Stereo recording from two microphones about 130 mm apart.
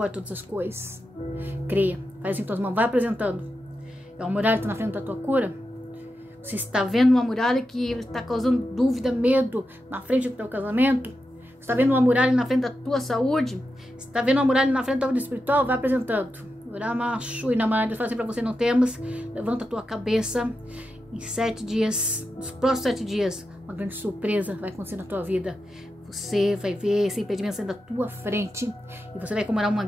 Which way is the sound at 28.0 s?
20° right (ahead or behind).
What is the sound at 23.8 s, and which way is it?
Speech, 15° right (ahead or behind).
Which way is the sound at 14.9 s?
10° right (ahead or behind).